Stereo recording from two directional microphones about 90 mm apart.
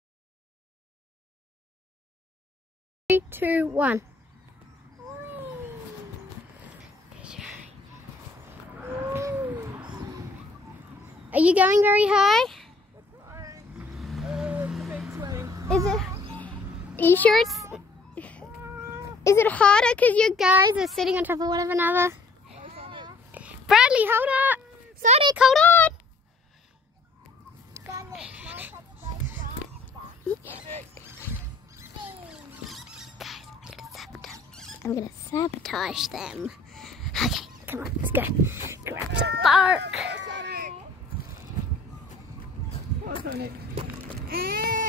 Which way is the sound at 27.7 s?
35° right (ahead or behind).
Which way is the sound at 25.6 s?
20° left (ahead or behind).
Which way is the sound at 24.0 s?
20° right (ahead or behind).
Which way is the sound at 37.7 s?
25° right (ahead or behind).